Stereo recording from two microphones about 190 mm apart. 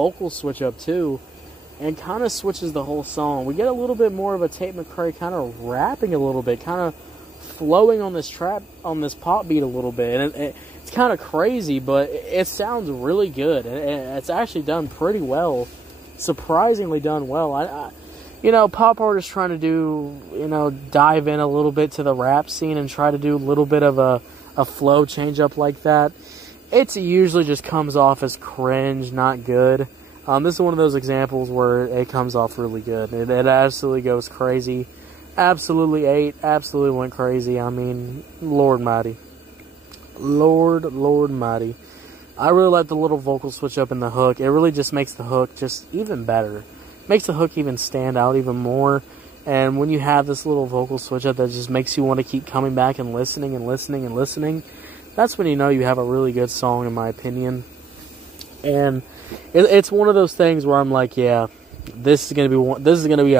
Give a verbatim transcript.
vocals switch up too, and kind of switches the whole song. We get a little bit more of a Tate McRae kind of rapping a little bit, kind of flowing on this trap, on this pop beat a little bit, and it, it, it's kind of crazy, but it, it sounds really good, and it, it's actually done pretty well, surprisingly done well. I, I, you know, pop artists trying to do, you know, dive in a little bit to the rap scene and try to do a little bit of a, a flow change up like that. It usually just comes off as cringe, not good. Um, this is one of those examples where it comes off really good. It, it absolutely goes crazy. Absolutely ate. Absolutely went crazy. I mean, Lord mighty. Lord, Lord mighty. I really like the little vocal switch up in the hook. It really just makes the hook just even better. Makes the hook even stand out even more. And when you have this little vocal switch up that just makes you want to keep coming back and listening and listening and listening, that's when you know you have a really good song, in my opinion. And it, it's one of those things where I'm like, yeah, this is gonna be one, this is gonna be a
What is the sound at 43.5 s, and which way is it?
Speech, 10° right (ahead or behind).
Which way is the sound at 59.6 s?
5° right (ahead or behind).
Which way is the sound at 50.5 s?
20° right (ahead or behind).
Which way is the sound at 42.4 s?
15° right (ahead or behind).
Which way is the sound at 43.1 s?
25° right (ahead or behind).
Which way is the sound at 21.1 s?
5° right (ahead or behind).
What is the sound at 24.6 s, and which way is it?
Speech, 25° right (ahead or behind).